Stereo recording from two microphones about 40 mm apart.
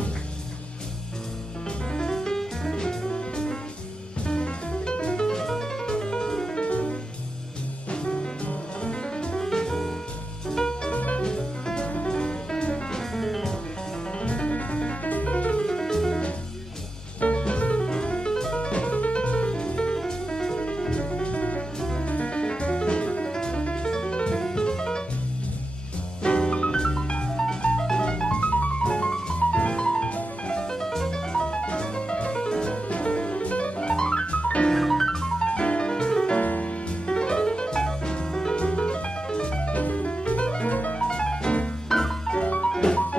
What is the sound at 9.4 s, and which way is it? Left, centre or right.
Music, centre.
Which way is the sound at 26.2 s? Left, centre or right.
Left.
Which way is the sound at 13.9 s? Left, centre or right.
Left.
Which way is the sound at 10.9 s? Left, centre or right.
Left.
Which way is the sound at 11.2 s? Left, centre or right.
Left.